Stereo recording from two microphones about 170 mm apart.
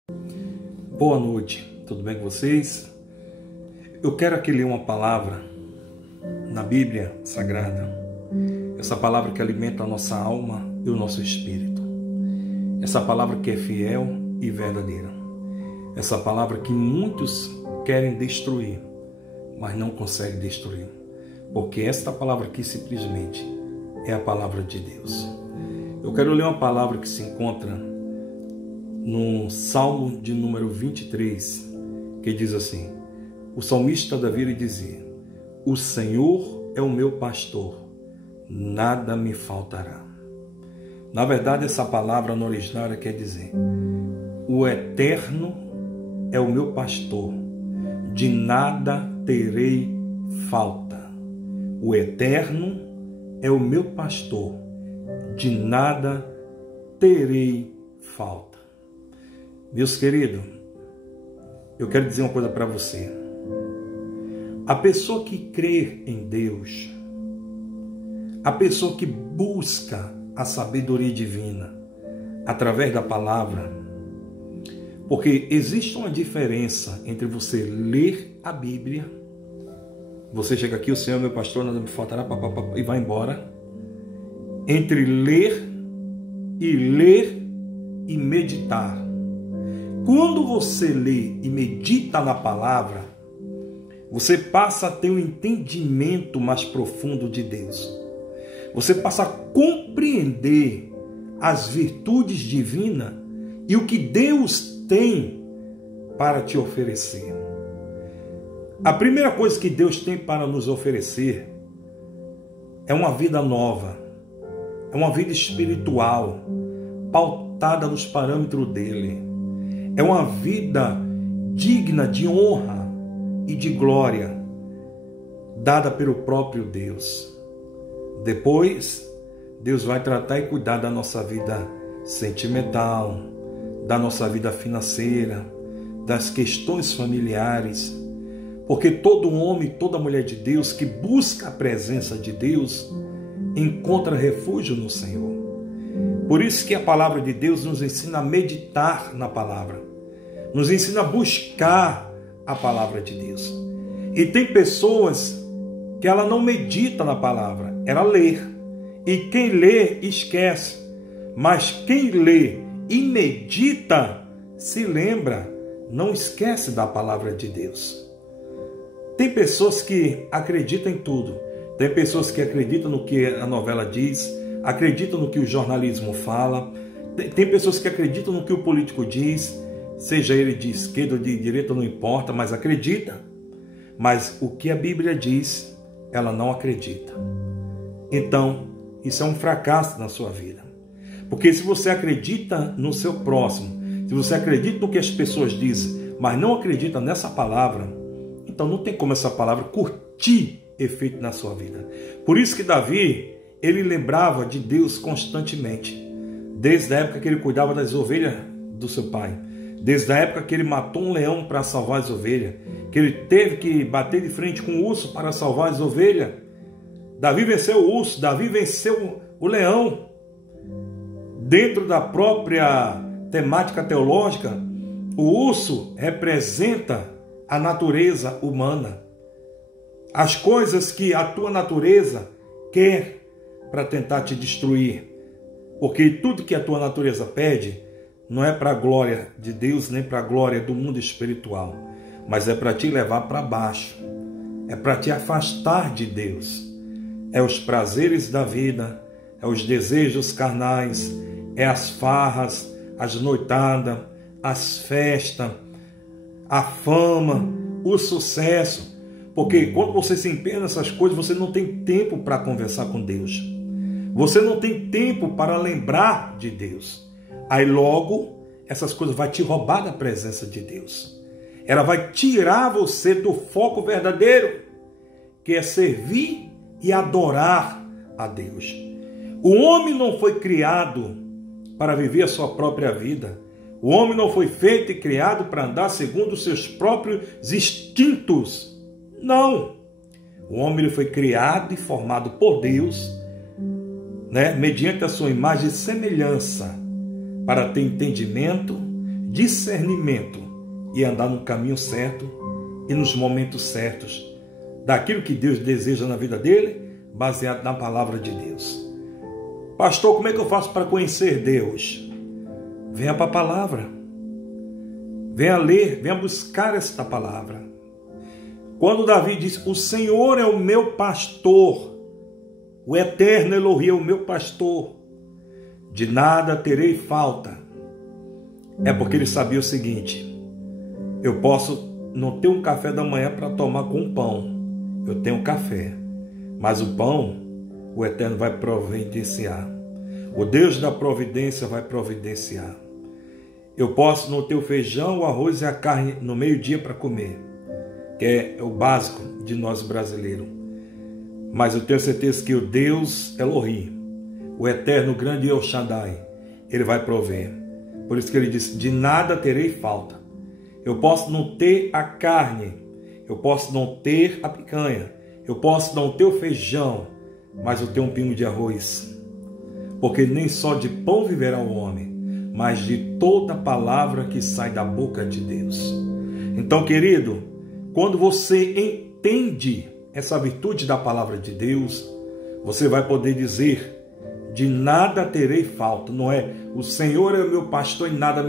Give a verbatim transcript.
Boa noite, tudo bem com vocês? Eu quero aqui ler uma palavra na Bíblia Sagrada, essa palavra que alimenta a nossa alma e o nosso espírito, essa palavra que é fiel e verdadeira, essa palavra que muitos querem destruir, mas não conseguem destruir, porque esta palavra aqui simplesmente é a palavra de Deus. Eu quero ler uma palavra que se encontra no Salmo de número vinte e três, que diz assim: o salmista Davi dizia: o Senhor é o meu pastor, nada me faltará. Na verdade, essa palavra no original quer dizer: o Eterno é o meu pastor, de nada terei falta. O Eterno é o meu pastor, de nada terei falta. Meus queridos, eu quero dizer uma coisa para você. A pessoa que crê em Deus, a pessoa que busca a sabedoria divina através da palavra, porque existe uma diferença entre você ler a Bíblia, você chega aqui, o Senhor é meu pastor, nada me faltará, papapá, e vai embora, entre ler e ler e meditar. Quando você lê e medita na palavra, você passa a ter um entendimento mais profundo de Deus. Você passa a compreender as virtudes divinas e o que Deus tem para te oferecer. A primeira coisa que Deus tem para nos oferecer é uma vida nova, é uma vida espiritual, pautada nos parâmetros dele. É uma vida digna de honra e de glória, dada pelo próprio Deus. Depois, Deus vai tratar e cuidar da nossa vida sentimental, da nossa vida financeira, das questões familiares. Porque todo homem, toda mulher de Deus que busca a presença de Deus, encontra refúgio no Senhor. Por isso que a palavra de Deus nos ensina a meditar na palavra, nos ensina a buscar a palavra de Deus. E tem pessoas que ela não medita na palavra, ela lê. E quem lê, esquece. Mas quem lê e medita, se lembra, não esquece da palavra de Deus. Tem pessoas que acreditam em tudo. Tem pessoas que acreditam no que a novela diz, acreditam no que o jornalismo fala. Tem pessoas que acreditam no que o político diz, seja ele de esquerda ou de direita, não importa, mas acredita. Mas o que a Bíblia diz, ela não acredita. Então, isso é um fracasso na sua vida. Porque se você acredita no seu próximo, se você acredita no que as pessoas dizem, mas não acredita nessa palavra, então não tem como essa palavra curtir efeito na sua vida. Por isso que Davi, ele lembrava de Deus constantemente, desde a época que ele cuidava das ovelhas do seu pai, desde a época que ele matou um leão para salvar as ovelhas, que ele teve que bater de frente com o urso para salvar as ovelhas. Davi venceu o urso, Davi venceu o leão. Dentro da própria temática teológica, o urso representa a natureza humana, as coisas que a tua natureza quer para tentar te destruir, porque tudo que a tua natureza pede não é para a glória de Deus, nem para a glória do mundo espiritual, mas é para te levar para baixo, é para te afastar de Deus. É os prazeres da vida, é os desejos carnais, é as farras, as noitadas, as festas, a fama, o sucesso. Porque quando você se empenha nessas coisas, você não tem tempo para conversar com Deus. Você não tem tempo para lembrar de Deus. Aí logo, essas coisas vão te roubar da presença de Deus. Ela vai tirar você do foco verdadeiro, que é servir e adorar a Deus. O homem não foi criado para viver a sua própria vida. O homem não foi feito e criado para andar segundo os seus próprios instintos. Não. O homem ele foi criado e formado por Deus, né, mediante a sua imagem e semelhança, para ter entendimento, discernimento e andar no caminho certo e nos momentos certos daquilo que Deus deseja na vida dele, baseado na palavra de Deus. Pastor, como é que eu faço para conhecer Deus? Venha para a palavra. Venha ler, venha buscar esta palavra. Quando Davi diz, o Senhor é o meu pastor, o eterno Elohim é o meu pastor, de nada terei falta. É porque ele sabia o seguinte, eu posso não ter um café da manhã para tomar com pão, eu tenho café, mas o pão, o eterno vai providenciar. O Deus da providência vai providenciar. Eu posso não ter o feijão, o arroz e a carne no meio-dia para comer, que é o básico de nós brasileiros. Mas eu tenho certeza que o Deus Elohim, o eterno grande El Shaddai, ele vai prover. Por isso que ele disse, de nada terei falta. Eu posso não ter a carne, eu posso não ter a picanha, eu posso não ter o feijão, mas eu tenho um pingo de arroz. Porque nem só de pão viverá o homem, mas de toda palavra que sai da boca de Deus. Então, querido, quando você entende essa virtude da palavra de Deus, você vai poder dizer, de nada terei falta. Não é, o Senhor é o meu pastor e nada me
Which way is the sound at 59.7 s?
15° left (ahead or behind).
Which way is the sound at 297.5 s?
15° left (ahead or behind).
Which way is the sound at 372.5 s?
15° left (ahead or behind).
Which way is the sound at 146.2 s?
10° left (ahead or behind).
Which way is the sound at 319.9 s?
15° left (ahead or behind).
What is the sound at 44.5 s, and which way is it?
Speech, 15° left (ahead or behind).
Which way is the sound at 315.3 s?
10° left (ahead or behind).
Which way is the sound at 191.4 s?
10° left (ahead or behind).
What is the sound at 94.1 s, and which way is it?
Speech, 10° left (ahead or behind).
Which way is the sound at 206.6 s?
10° left (ahead or behind).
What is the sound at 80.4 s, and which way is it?
Speech, 10° left (ahead or behind).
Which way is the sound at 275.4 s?
15° left (ahead or behind).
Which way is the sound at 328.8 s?
10° left (ahead or behind).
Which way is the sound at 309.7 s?
15° left (ahead or behind).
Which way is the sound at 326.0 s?
15° left (ahead or behind).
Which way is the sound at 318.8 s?
15° left (ahead or behind).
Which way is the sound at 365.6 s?
15° left (ahead or behind).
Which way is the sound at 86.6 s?
10° left (ahead or behind).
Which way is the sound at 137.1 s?
10° left (ahead or behind).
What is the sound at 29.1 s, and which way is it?
Speech, 10° left (ahead or behind).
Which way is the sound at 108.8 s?
15° left (ahead or behind).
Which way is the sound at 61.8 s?
10° left (ahead or behind).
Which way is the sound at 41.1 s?
10° left (ahead or behind).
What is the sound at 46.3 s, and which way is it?
A man's voice, 10° left (ahead or behind).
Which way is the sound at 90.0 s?
15° left (ahead or behind).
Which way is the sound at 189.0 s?
15° left (ahead or behind).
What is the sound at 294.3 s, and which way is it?
A man's voice, 10° left (ahead or behind).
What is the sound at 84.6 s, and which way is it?
Speech, 10° left (ahead or behind).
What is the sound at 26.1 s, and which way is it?
Speech, 10° left (ahead or behind).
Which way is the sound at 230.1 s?
15° left (ahead or behind).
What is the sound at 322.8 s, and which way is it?
Speech, 10° left (ahead or behind).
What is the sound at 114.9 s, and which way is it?
Speech, 15° left (ahead or behind).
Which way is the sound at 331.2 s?
10° left (ahead or behind).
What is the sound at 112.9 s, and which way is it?
Speech, 15° left (ahead or behind).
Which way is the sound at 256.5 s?
15° left (ahead or behind).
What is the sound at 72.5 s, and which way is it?
Speech, 10° left (ahead or behind).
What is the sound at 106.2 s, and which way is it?
Speech, 15° left (ahead or behind).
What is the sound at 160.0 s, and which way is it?
A man's voice, 15° left (ahead or behind).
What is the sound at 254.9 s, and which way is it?
Speech, 15° left (ahead or behind).